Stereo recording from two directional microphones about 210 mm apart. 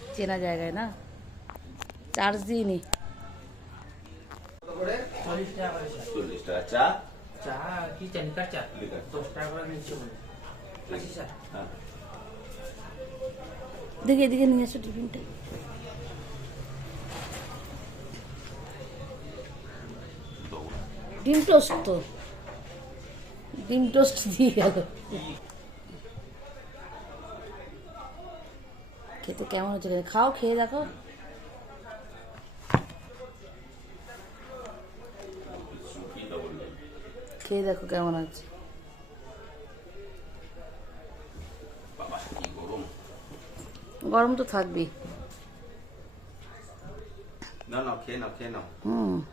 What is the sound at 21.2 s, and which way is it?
Speech, 30° right (ahead or behind).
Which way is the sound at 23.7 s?
25° right (ahead or behind).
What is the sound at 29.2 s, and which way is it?
Speech, 20° right (ahead or behind).